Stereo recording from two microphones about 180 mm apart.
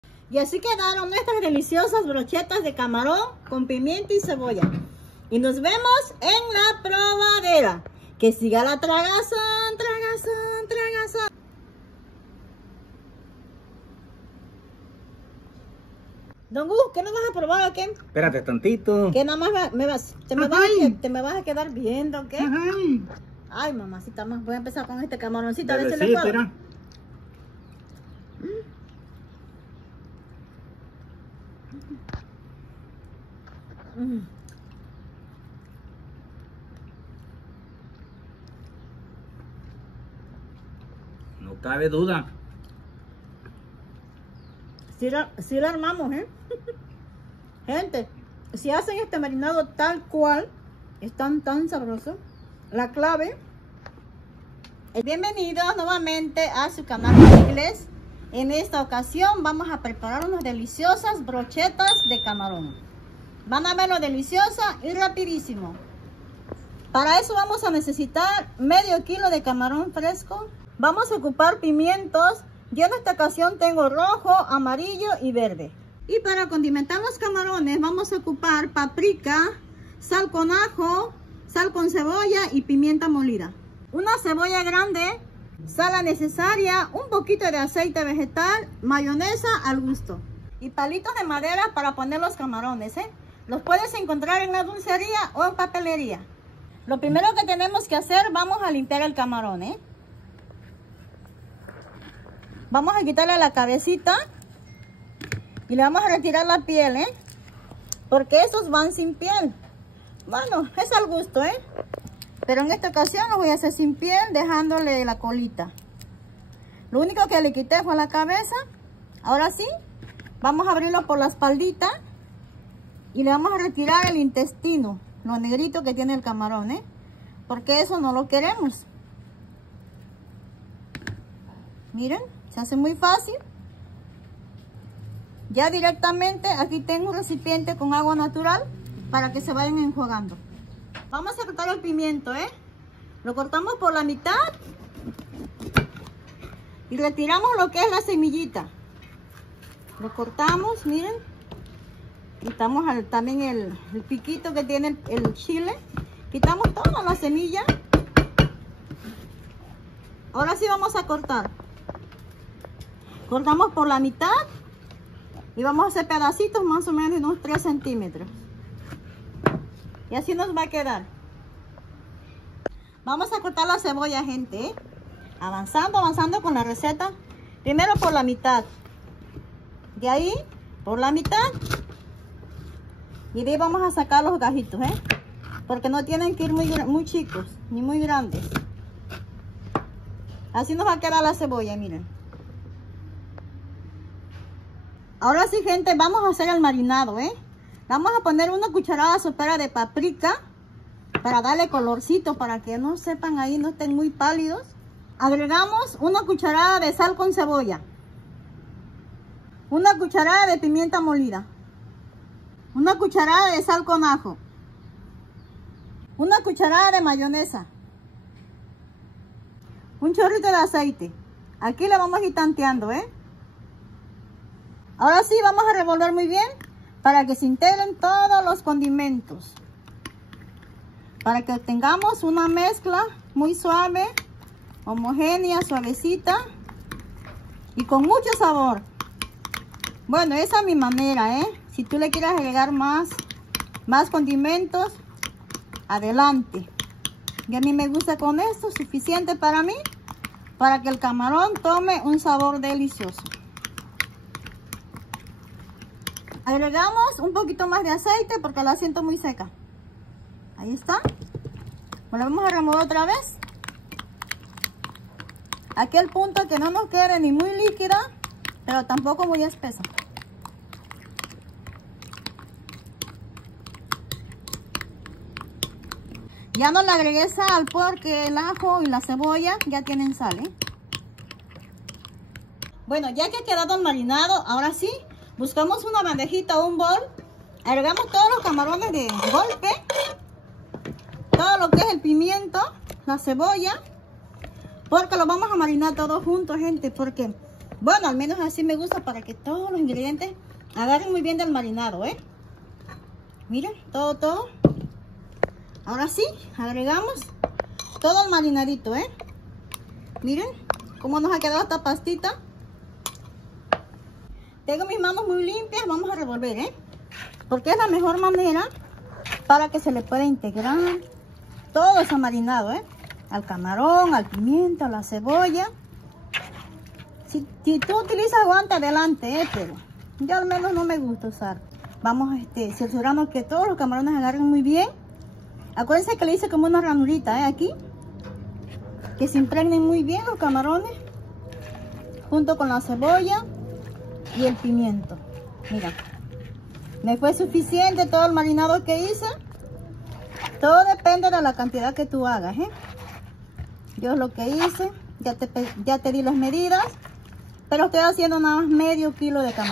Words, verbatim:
Y así quedaron nuestras deliciosas brochetas de camarón con pimienta y cebolla. Y nos vemos en la probadera. Que siga la tragazón, tragazón, tragazón. Don Hugo, ¿qué no vas a probar o qué? Espérate tantito. ¿Qué nada más va, me vas, te, me vas a, te me vas a quedar viendo, ¿qué? Ajá. Ay, mamacita, más voy a empezar con este camaroncito. A ver si le puedo. Espera. Mm. No cabe duda. Sí la, sí la armamos, ¿eh? Gente, si hacen este marinado tal cual, están tan sabrosos. La clave es bienvenidos nuevamente a su canal de inglés. En esta ocasión vamos a preparar unas deliciosas brochetas de camarón. Van a verlo deliciosa y rapidísimo. Para eso vamos a necesitar medio kilo de camarón fresco. Vamos a ocupar pimientos. Yo en esta ocasión tengo rojo, amarillo y verde. Y para condimentar los camarones vamos a ocupar paprika, sal con ajo, sal con cebolla y pimienta molida. Una cebolla grande, sal necesaria, un poquito de aceite vegetal, mayonesa al gusto. Y palitos de madera para poner los camarones, ¿eh? Los puedes encontrar en la dulcería o en papelería. Lo primero que tenemos que hacer, vamos a limpiar el camarón, ¿eh? Vamos a quitarle la cabecita y le vamos a retirar la piel, ¿eh? Porque estos van sin piel. Bueno, es al gusto, ¿eh? Pero en esta ocasión lo voy a hacer sin piel, dejándole la colita. Lo único que le quité fue la cabeza. Ahora sí, vamos a abrirlo por la espaldita y le vamos a retirar el intestino, lo negrito que tiene el camarón, ¿eh? Porque eso no lo queremos. Miren. Se hace muy fácil. Ya directamente aquí tengo un recipiente con agua natural para que se vayan enjuagando. Vamos a cortar el pimiento, ¿eh? Lo cortamos por la mitad y retiramos lo que es la semillita. Lo cortamos, miren. Quitamos el, también el, el piquito que tiene el, el chile. Quitamos toda la semilla. Ahora sí vamos a cortar. Cortamos por la mitad y vamos a hacer pedacitos más o menos de unos tres centímetros. Y así nos va a quedar. Vamos a cortar la cebolla, gente, ¿eh? Avanzando, avanzando con la receta. Primero por la mitad. De ahí, por la mitad. Y de ahí vamos a sacar los gajitos, ¿eh? Porque no tienen que ir muy, muy chicos, ni muy grandes. Así nos va a quedar la cebolla, miren. Ahora sí, gente, vamos a hacer el marinado, ¿eh? Vamos a poner una cucharada sopera de paprika para darle colorcito, para que no sepan ahí, no estén muy pálidos. Agregamos una cucharada de sal con cebolla, una cucharada de pimienta molida, una cucharada de sal con ajo, una cucharada de mayonesa, un chorrito de aceite. Aquí le vamos a ir tanteando, ¿eh? Ahora sí, vamos a revolver muy bien para que se integren todos los condimentos, para que obtengamos una mezcla muy suave, homogénea, suavecita y con mucho sabor. Bueno, esa es mi manera, ¿eh? Si tú le quieres agregar más, más condimentos, adelante. Y a mí me gusta con esto, suficiente para mí, para que el camarón tome un sabor delicioso. Agregamos un poquito más de aceite porque la siento muy seca. Ahí está. Volvemos a remover otra vez. Aquí el punto que no nos quede ni muy líquida, pero tampoco muy espesa. Ya no le agregué sal porque el ajo y la cebolla ya tienen sal, ¿eh? Bueno, ya que ha quedado marinado, ahora sí, buscamos una bandejita o un bol. Agregamos todos los camarones de golpe, todo lo que es el pimiento, la cebolla, porque lo vamos a marinar todos juntos, gente, porque, bueno, al menos así me gusta, para que todos los ingredientes agarren muy bien del marinado, ¿eh? Miren, todo, todo. Ahora sí, agregamos todo el marinadito, ¿eh? Miren cómo nos ha quedado esta pastita. Tengo mis manos muy limpias, vamos a revolver, ¿eh? Porque es la mejor manera para que se le pueda integrar todo ese marinado, ¿eh? Al camarón, al pimiento, a la cebolla. Si, si tú utilizas guante, adelante, ¿eh? Pero yo al menos no me gusta usar. Vamos este, cerciorarnos que todos los camarones agarren muy bien. Acuérdense que le hice como una ranurita, ¿eh? Aquí. Que se impregnen muy bien los camarones. Junto con la cebolla y el pimiento. Mira. Me fue suficiente todo el marinado que hice. Todo depende de la cantidad que tú hagas, ¿eh? Yo lo que hice, ya te, ya te di las medidas. Pero estoy haciendo nada más medio kilo de camarón.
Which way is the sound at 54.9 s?
Centre (ahead or behind).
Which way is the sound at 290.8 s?
Centre (ahead or behind).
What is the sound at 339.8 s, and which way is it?
Speech, centre (ahead or behind).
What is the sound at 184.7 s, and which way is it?
Chopping, 10° left (ahead or behind).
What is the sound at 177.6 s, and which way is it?
A woman's voice, 10° left (ahead or behind).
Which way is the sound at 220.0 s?
5° right (ahead or behind).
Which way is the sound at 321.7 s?
10° left (ahead or behind).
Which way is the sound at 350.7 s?
Centre (ahead or behind).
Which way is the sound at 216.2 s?
10° left (ahead or behind).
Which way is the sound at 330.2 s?
10° left (ahead or behind).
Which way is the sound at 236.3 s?
Centre (ahead or behind).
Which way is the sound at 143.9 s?
Centre (ahead or behind).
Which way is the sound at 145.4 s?
Centre (ahead or behind).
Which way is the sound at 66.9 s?
Centre (ahead or behind).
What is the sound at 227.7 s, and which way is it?
Speech, centre (ahead or behind).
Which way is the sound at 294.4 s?
5° right (ahead or behind).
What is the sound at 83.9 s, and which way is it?
A woman's voice, 10° left (ahead or behind).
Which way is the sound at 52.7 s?
15° left (ahead or behind).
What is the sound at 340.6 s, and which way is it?
Speech, 15° left (ahead or behind).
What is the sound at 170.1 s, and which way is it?
A woman's voice, 5° left (ahead or behind).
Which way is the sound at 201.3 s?
Centre (ahead or behind).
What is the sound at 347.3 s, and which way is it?
Speech, centre (ahead or behind).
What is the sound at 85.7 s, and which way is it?
A woman's voice, centre (ahead or behind).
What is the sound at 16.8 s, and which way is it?
A woman's voice, 10° left (ahead or behind).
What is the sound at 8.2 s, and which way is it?
Speech, centre (ahead or behind).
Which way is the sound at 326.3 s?
Centre (ahead or behind).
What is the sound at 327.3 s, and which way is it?
Speech, 10° left (ahead or behind).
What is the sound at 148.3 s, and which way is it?
Speech, centre (ahead or behind).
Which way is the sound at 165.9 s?
10° left (ahead or behind).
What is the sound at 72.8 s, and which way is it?
A woman's voice, 10° left (ahead or behind).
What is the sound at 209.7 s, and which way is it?
A woman's voice, 10° left (ahead or behind).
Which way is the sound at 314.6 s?
10° left (ahead or behind).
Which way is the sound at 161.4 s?
35° right (ahead or behind).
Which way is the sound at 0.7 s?
5° left (ahead or behind).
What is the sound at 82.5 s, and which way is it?
A woman's voice, 10° left (ahead or behind).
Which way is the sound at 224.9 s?
5° right (ahead or behind).